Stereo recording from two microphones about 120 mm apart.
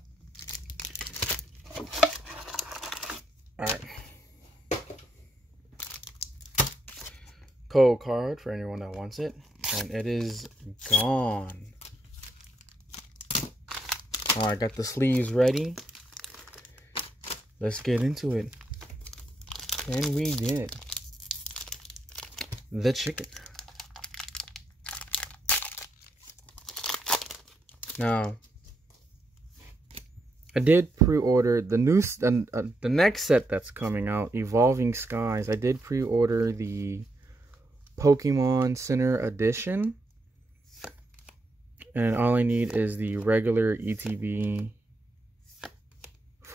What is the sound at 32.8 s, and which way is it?
Speech, centre (ahead or behind).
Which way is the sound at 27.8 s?
10° left (ahead or behind).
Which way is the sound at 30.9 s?
30° right (ahead or behind).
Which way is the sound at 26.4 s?
10° left (ahead or behind).